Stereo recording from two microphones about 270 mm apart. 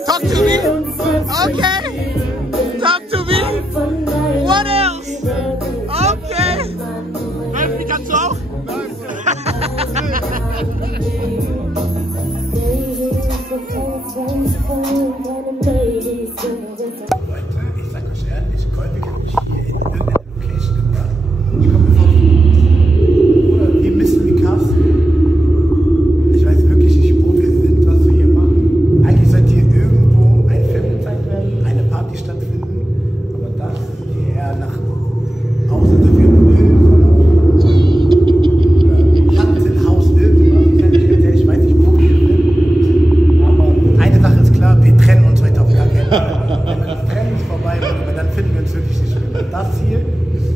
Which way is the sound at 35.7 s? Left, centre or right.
Centre.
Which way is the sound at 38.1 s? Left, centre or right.
Centre.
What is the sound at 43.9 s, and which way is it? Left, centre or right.
Music, centre.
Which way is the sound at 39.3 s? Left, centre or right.
Centre.